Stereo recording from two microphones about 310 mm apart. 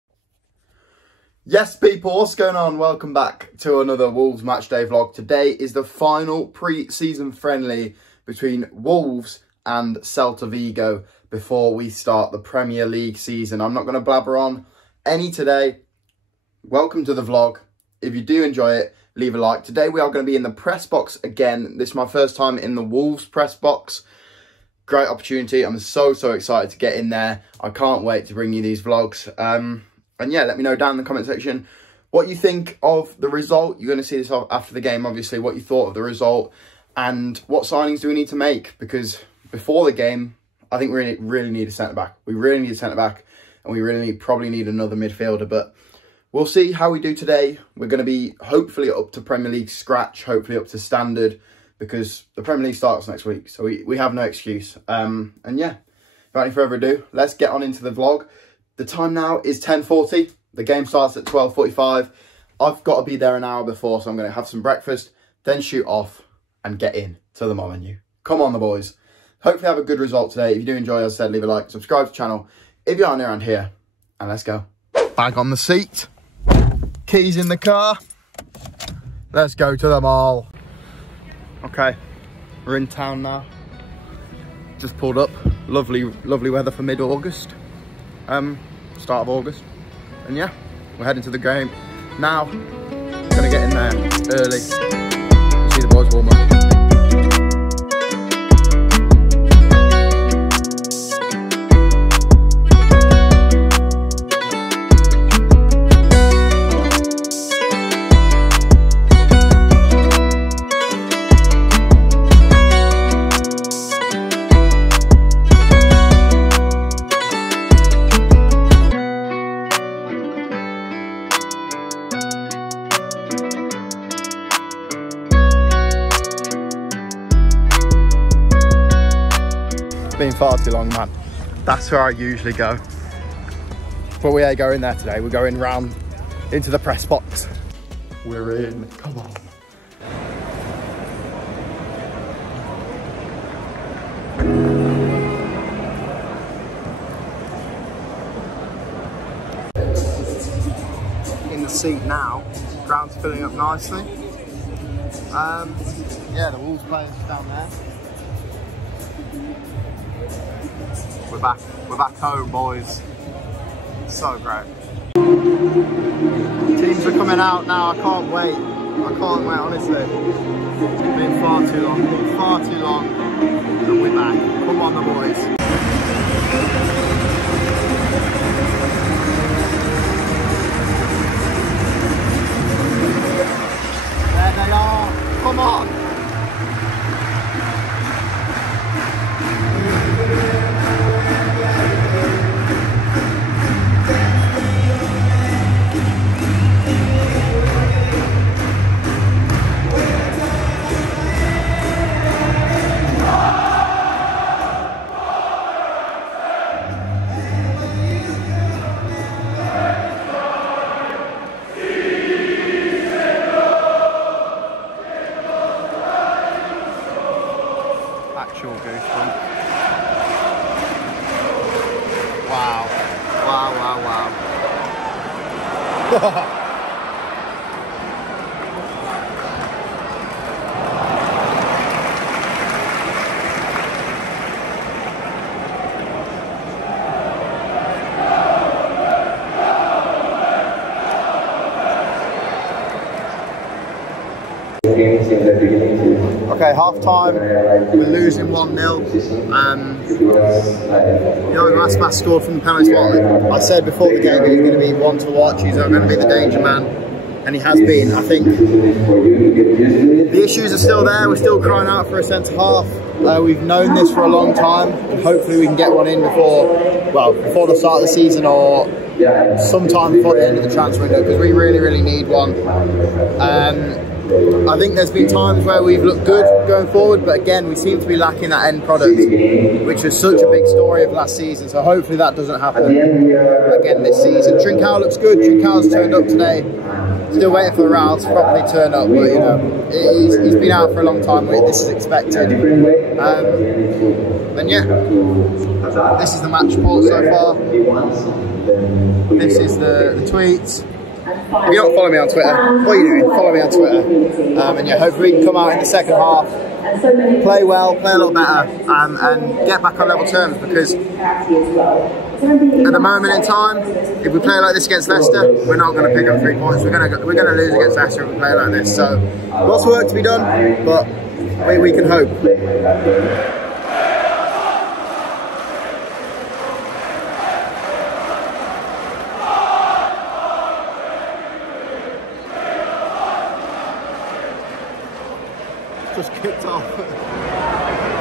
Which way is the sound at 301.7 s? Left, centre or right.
Centre.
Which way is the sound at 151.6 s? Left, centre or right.
Centre.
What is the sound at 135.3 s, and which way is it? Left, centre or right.
Speech, centre.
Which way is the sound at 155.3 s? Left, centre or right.
Centre.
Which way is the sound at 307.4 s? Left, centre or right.
Centre.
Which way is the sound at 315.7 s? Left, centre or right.
Centre.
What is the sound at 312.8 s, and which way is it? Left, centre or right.
Speech, centre.